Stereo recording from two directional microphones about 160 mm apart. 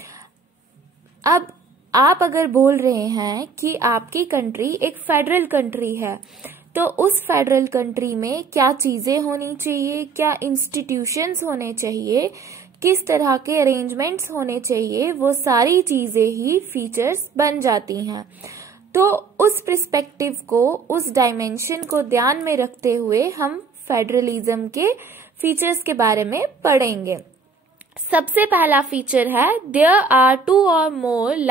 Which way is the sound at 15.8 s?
15° right (ahead or behind).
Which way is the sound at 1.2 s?
20° right (ahead or behind).